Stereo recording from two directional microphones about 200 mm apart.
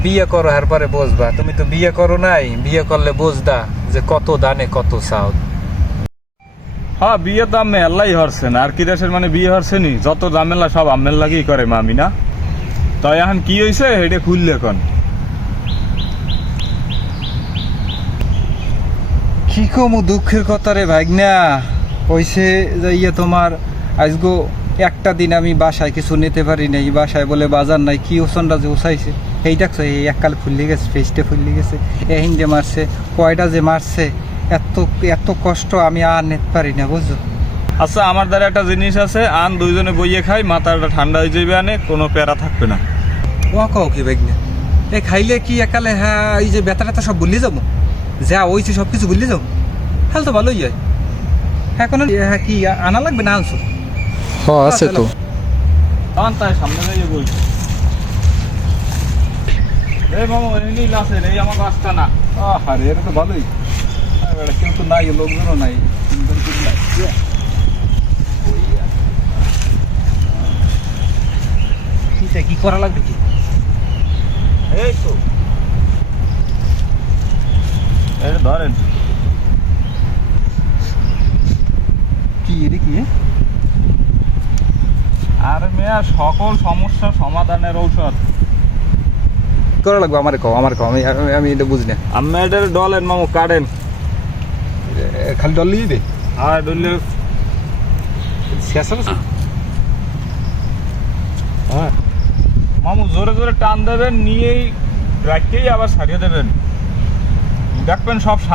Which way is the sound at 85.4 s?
5° right (ahead or behind).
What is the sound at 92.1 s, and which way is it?
Speech, 20° right (ahead or behind).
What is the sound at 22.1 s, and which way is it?
Speech, 5° right (ahead or behind).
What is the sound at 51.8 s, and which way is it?
Speech, centre (ahead or behind).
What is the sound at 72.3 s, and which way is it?
Speech, centre (ahead or behind).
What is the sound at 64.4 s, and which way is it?
Speech, 10° left (ahead or behind).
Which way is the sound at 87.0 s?
5° right (ahead or behind).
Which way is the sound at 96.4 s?
10° right (ahead or behind).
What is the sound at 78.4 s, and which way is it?
Speech, 5° right (ahead or behind).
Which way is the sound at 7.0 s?
10° left (ahead or behind).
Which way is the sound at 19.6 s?
Centre (ahead or behind).